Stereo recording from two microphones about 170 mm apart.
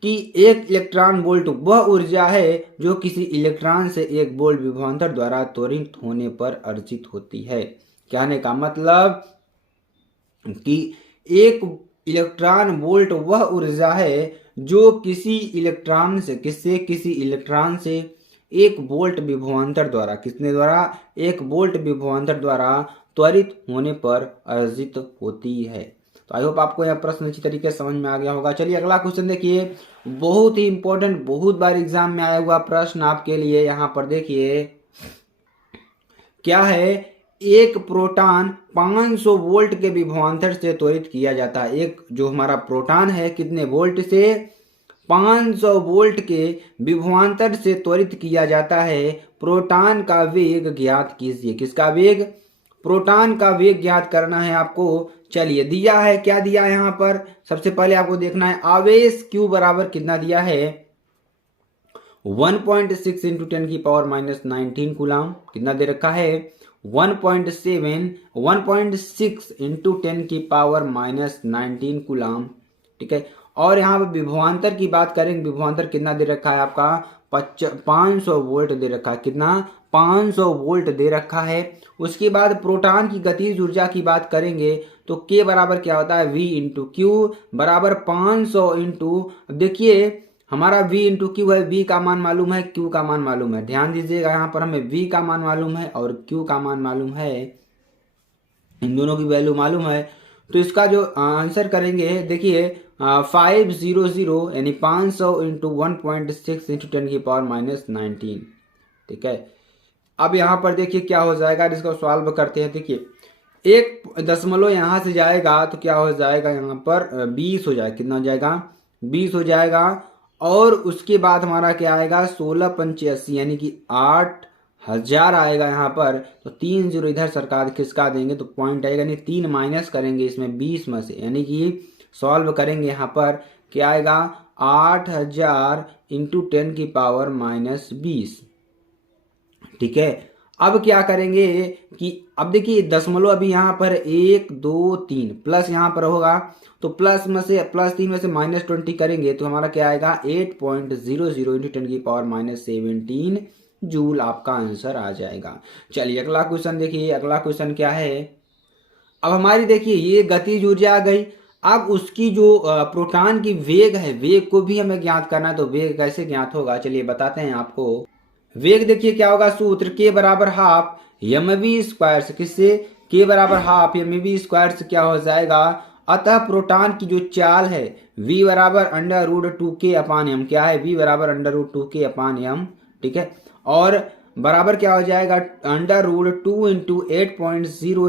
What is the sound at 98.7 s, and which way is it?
A man's voice, 35° right (ahead or behind).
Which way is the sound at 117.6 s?
35° right (ahead or behind).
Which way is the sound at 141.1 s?
35° right (ahead or behind).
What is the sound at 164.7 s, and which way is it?
Speech, 30° right (ahead or behind).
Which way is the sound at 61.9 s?
35° right (ahead or behind).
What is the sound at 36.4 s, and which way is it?
Speech, 35° right (ahead or behind).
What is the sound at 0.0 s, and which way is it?
Speech, 30° right (ahead or behind).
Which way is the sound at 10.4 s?
30° right (ahead or behind).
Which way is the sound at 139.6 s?
35° right (ahead or behind).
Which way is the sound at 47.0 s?
35° right (ahead or behind).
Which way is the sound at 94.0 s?
30° right (ahead or behind).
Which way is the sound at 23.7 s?
30° right (ahead or behind).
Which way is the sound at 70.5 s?
30° right (ahead or behind).